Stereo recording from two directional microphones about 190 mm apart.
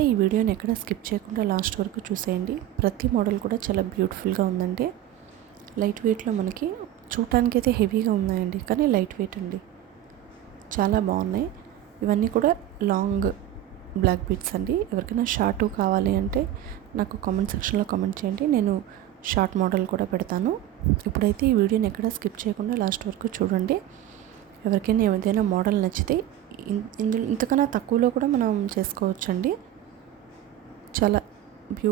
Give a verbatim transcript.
ఈ వీడియోని ఎక్కడ స్కిప్ చేయకుండా లాస్ట్ వరకు చూసేయండి. ప్రతి మోడల్ కూడా చాలా బ్యూటిఫుల్గా ఉందండి. లైట్ వెయిట్లో మనకి చూడటానికి అయితే హెవీగా ఉన్నాయండి, కానీ లైట్ వెయిట్ అండి, చాలా బాగున్నాయి. ఇవన్నీ కూడా లాంగ్ బ్లాక్ బీడ్స్ అండి. ఎవరికైనా షార్ట్ కావాలి అంటే నాకు కామెంట్ సెక్షన్లో కామెంట్ చేయండి, నేను షార్ట్ మోడల్ కూడా పెడతాను. ఇప్పుడైతే ఈ వీడియోని ఎక్కడ స్కిప్ చేయకుండా లాస్ట్ వరకు చూడండి. ఎవరికైనా ఏదైనా మోడల్ నచ్చితే ఇందులో ఇంతకన్నా తక్కువలో కూడా మనం చేసుకోవచ్చండి. చాలా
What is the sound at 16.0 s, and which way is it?
A woman's voice, 50° right (ahead or behind).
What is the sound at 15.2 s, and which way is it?
A woman's voice, 45° right (ahead or behind).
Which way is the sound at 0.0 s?
50° right (ahead or behind).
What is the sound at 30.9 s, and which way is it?
A woman's voice, 50° right (ahead or behind).